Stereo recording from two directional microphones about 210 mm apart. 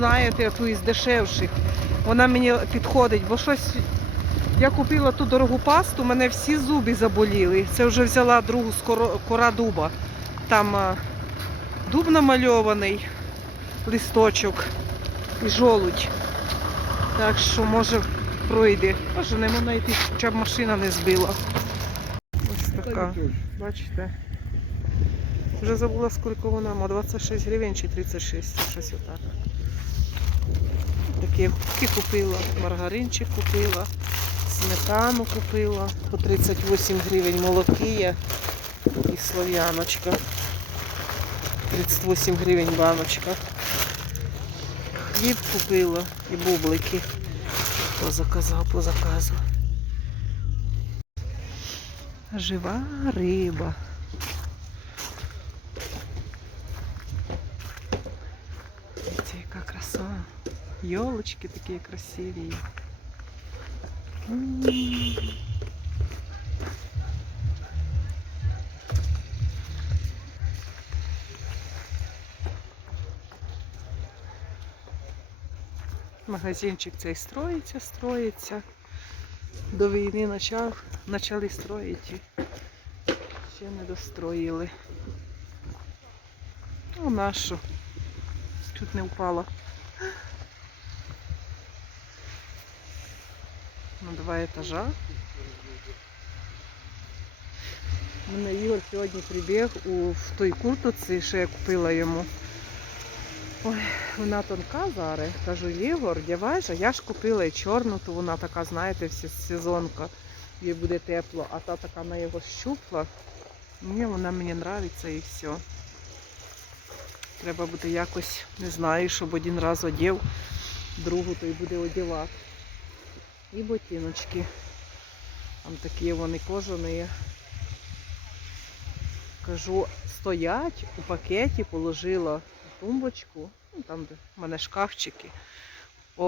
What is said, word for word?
Знаєте, яку із дешевших. Вона мені підходить, бо щось... Я купила ту дорогу пасту, мене всі зуби заболіли. Це вже взяла другу з кора дуба. Там дуб намальований, листочок і жолудь. Так що, може, пройде. Може, не можна йти, хоча б машина не збила. Ось така, бачите? Вже забула, скільки вона, двадцять шість гривень чи тридцять шість, щось отак. Такі купила, маргаринчик купила, сметану купила, по тридцять вісім гривень молоки і слов'яночка. тридцять вісім гривень баночка. Хліб купила і бублики. По заказу, по заказу. Жива риба. Дивіться, яка краса. Ёлочки такі красиві. М-м-м. Магазинчик цей строїться, строїться. До війни почав, почали строїти. Ще не достроїли. Ну, нашу. Чуть не впала. На два етажа. Мене Ігор сьогодні прибіг у, в той куртці, що я купила йому. Ой, вона тонка зараз. Кажу, Ігор, одягай, а я ж купила і чорну, то вона така, знаєте, сезонка, їй буде тепло, а та така на його щупла. Ні, вона мені подобається і все. Треба буде якось, не знаю, щоб один раз одів, другу то й буде одягати. І ботиночки. Там такі вони кожані. Кажу, стоять у пакеті, положила тумбочку, ну, там де в мене шкафчики.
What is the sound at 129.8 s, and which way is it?
Speech, 15° left (ahead or behind).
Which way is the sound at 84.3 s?
5° left (ahead or behind).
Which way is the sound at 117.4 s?
Centre (ahead or behind).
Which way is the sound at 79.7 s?
20° right (ahead or behind).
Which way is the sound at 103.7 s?
10° left (ahead or behind).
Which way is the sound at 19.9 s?
Centre (ahead or behind).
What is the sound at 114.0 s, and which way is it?
Speech, 10° left (ahead or behind).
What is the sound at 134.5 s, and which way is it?
Speech, centre (ahead or behind).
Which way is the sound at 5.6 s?
Centre (ahead or behind).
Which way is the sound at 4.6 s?
10° left (ahead or behind).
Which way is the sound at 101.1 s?
10° left (ahead or behind).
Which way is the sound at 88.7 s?
5° left (ahead or behind).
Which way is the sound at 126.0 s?
15° left (ahead or behind).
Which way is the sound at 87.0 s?
Centre (ahead or behind).